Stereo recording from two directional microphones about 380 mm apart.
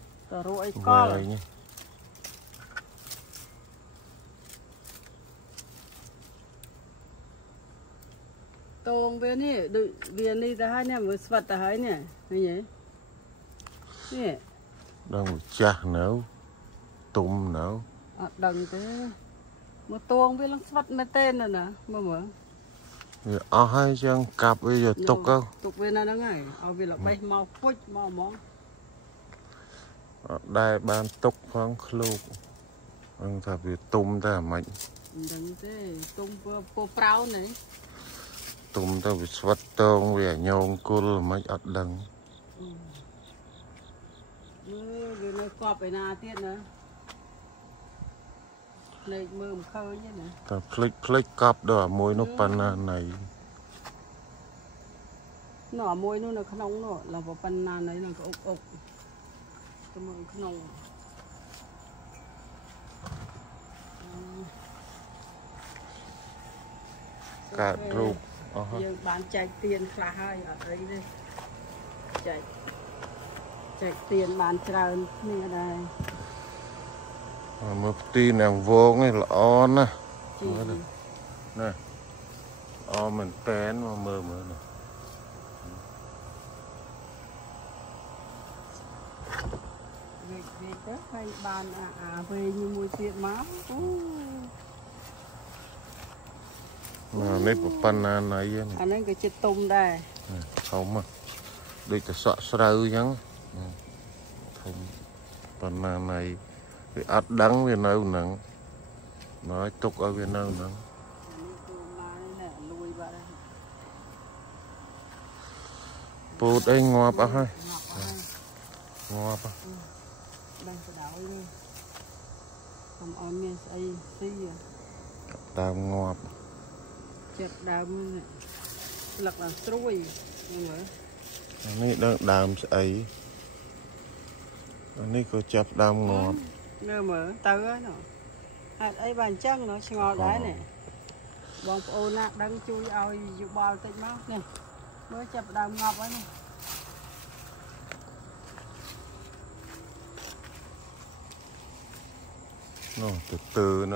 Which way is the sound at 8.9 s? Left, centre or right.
Left.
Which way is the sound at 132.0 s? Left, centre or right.
Right.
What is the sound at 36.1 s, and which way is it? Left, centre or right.
Speech, left.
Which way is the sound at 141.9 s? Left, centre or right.
Right.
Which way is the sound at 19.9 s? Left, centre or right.
Left.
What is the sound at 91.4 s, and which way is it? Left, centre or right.
Speech, centre.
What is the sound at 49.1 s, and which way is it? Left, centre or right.
Speech, centre.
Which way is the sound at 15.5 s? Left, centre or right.
Centre.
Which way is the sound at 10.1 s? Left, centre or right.
Left.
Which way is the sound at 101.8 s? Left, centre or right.
Centre.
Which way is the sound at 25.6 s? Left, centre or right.
Left.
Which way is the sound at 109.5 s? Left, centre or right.
Centre.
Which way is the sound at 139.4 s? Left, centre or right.
Centre.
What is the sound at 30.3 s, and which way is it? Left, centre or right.
Speech, centre.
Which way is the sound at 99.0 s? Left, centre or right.
Right.